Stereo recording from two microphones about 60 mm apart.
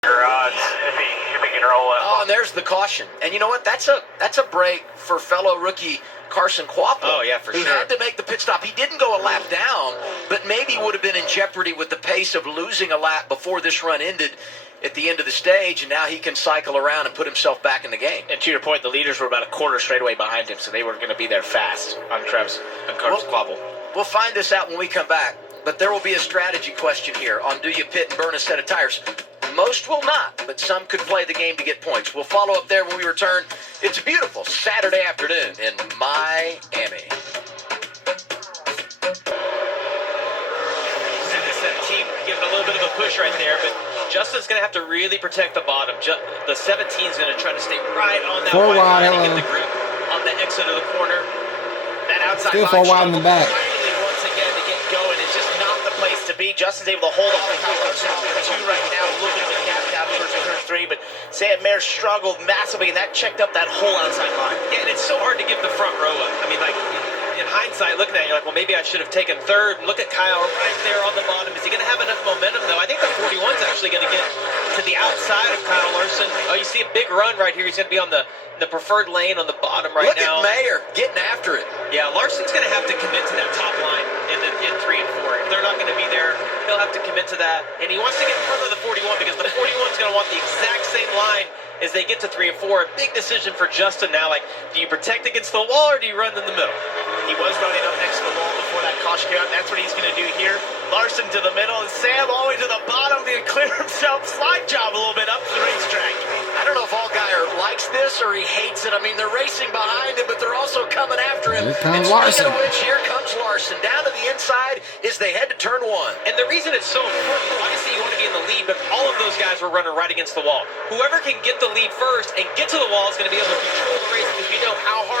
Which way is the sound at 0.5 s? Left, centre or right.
Centre.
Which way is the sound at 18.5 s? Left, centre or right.
Centre.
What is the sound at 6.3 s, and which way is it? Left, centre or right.
Speech, centre.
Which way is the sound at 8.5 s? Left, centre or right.
Centre.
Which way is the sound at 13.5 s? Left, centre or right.
Centre.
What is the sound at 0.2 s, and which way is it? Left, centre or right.
Speech, centre.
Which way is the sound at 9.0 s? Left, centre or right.
Centre.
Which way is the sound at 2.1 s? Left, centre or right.
Right.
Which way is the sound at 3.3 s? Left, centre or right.
Centre.